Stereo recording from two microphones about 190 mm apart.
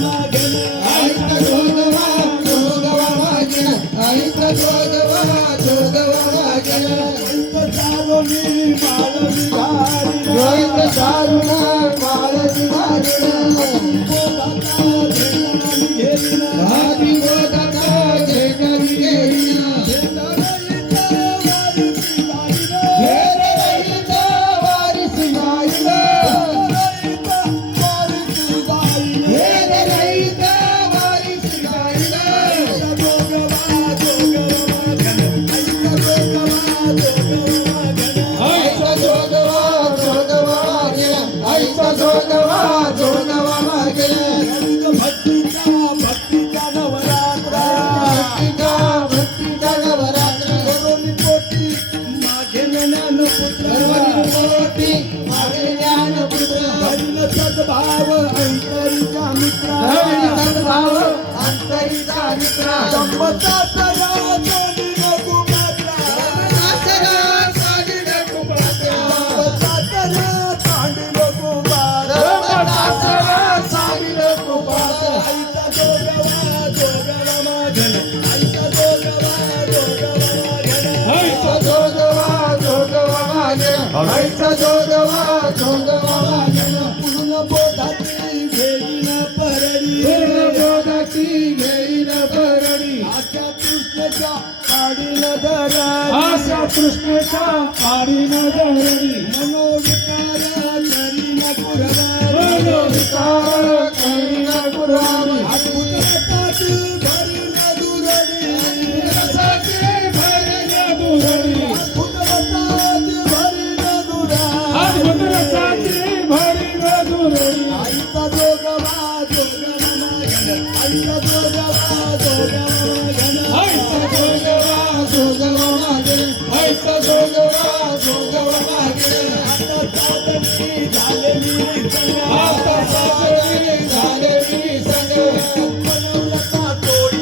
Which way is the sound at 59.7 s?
10° right (ahead or behind).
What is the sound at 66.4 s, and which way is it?
Music, 60° right (ahead or behind).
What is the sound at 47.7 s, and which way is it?
Music, 5° left (ahead or behind).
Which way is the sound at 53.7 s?
45° right (ahead or behind).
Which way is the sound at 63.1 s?
20° right (ahead or behind).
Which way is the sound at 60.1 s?
Centre (ahead or behind).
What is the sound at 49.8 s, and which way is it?
Music, 25° right (ahead or behind).